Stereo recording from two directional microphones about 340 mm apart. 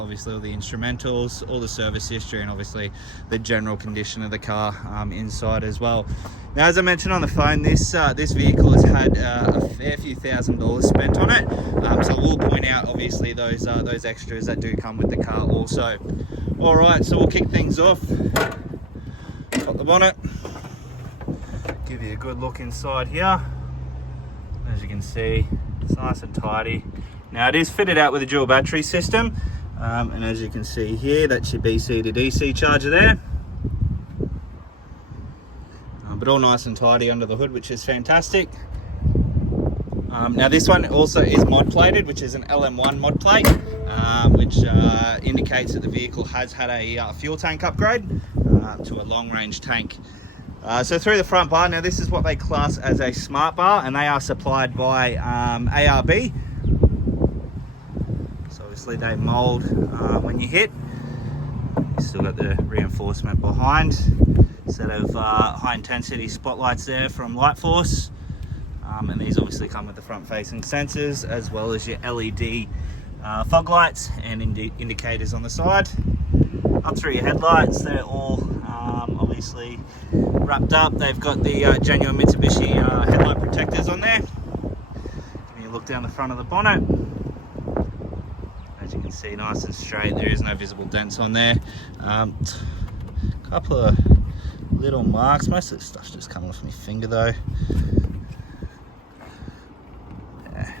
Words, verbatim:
Obviously all the instrumentals, all the service history, and obviously the general condition of the car um, inside as well. Now, as I mentioned on the phone, this uh, this vehicle has had uh, a fair few thousand dollars spent on it. Um, so we'll point out obviously those uh, those extras that do come with the car also. All right, so we'll kick things off. Pop the bonnet. Give you a good look inside here. As you can see, it's nice and tidy. Now it is fitted out with a dual battery system. Um, and as you can see here, that's your B C to D C charger there. Um, but all nice and tidy under the hood, which is fantastic. Um, now this one also is mod plated, which is an L M one mod plate, um, which uh, indicates that the vehicle has had a uh, fuel tank upgrade uh, to a long range tank. Uh, so through the front bar, now this is what they class as a smart bar, and they are supplied by um, A R B. Obviously they mold uh, when you hit. You've still got the reinforcement behind. Set of uh, high intensity spotlights there from Lightforce. Um, and these obviously come with the front facing sensors, as well as your L E D uh, fog lights and indi indicators on the side. Up through your headlights, they're all um, obviously wrapped up. They've got the uh, genuine Mitsubishi uh, headlight protectors on there. Give me a look down the front of the bonnet. You can see nice and straight, there is no visible dents on there. Um, a couple of little marks, most of the stuff's just coming off my finger though. Yeah,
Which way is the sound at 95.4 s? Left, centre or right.
Centre.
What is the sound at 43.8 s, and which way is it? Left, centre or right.
Speech, centre.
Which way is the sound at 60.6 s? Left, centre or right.
Centre.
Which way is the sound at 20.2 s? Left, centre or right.
Centre.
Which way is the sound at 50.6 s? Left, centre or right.
Centre.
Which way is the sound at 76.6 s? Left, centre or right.
Centre.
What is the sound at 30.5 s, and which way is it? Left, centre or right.
Speech, right.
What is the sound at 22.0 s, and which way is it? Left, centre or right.
Speech, centre.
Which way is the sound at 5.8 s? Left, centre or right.
Right.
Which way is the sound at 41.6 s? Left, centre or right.
Right.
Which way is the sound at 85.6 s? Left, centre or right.
Centre.